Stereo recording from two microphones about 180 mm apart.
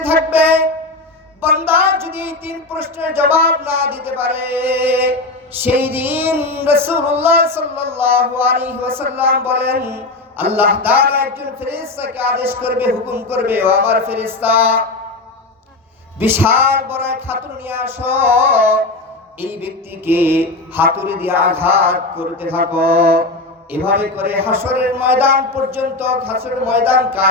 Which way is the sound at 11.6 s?
10° right (ahead or behind).